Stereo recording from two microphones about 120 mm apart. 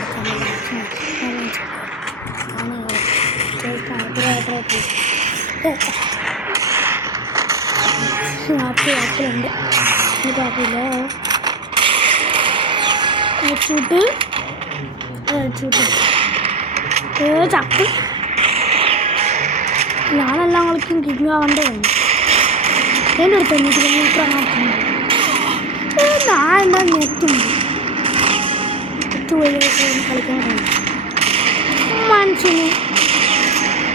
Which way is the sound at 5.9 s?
40° right (ahead or behind).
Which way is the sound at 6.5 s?
25° right (ahead or behind).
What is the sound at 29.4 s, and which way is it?
Speech, 65° right (ahead or behind).